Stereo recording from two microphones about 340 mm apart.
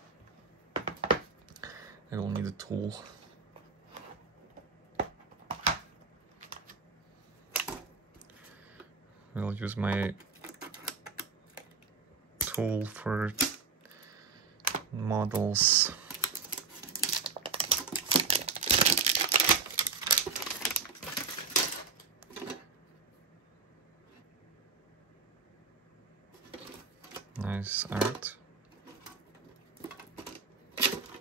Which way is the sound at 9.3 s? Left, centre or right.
Centre.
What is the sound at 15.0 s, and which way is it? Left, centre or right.
Speech, centre.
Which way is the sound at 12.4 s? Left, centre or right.
Centre.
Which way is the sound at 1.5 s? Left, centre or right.
Centre.